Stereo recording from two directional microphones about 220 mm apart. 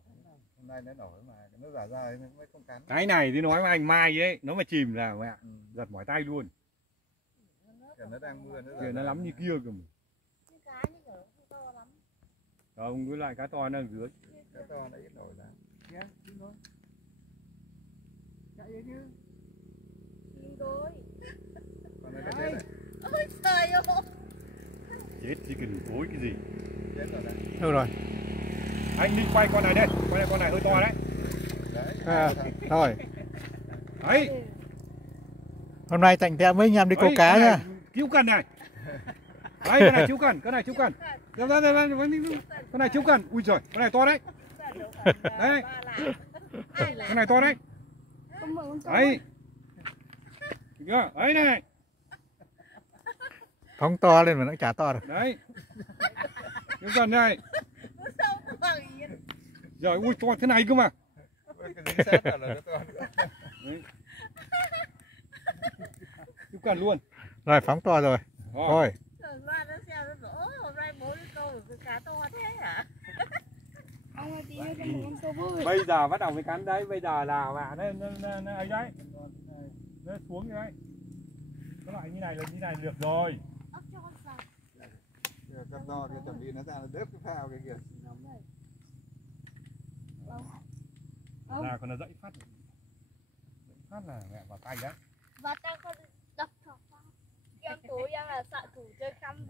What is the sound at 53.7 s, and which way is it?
A man's voice, 10° right (ahead or behind).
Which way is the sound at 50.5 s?
35° right (ahead or behind).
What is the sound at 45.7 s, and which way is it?
Speech, 40° left (ahead or behind).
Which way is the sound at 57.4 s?
40° left (ahead or behind).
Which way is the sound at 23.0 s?
45° left (ahead or behind).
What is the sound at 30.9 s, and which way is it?
Motorcycle, 50° left (ahead or behind).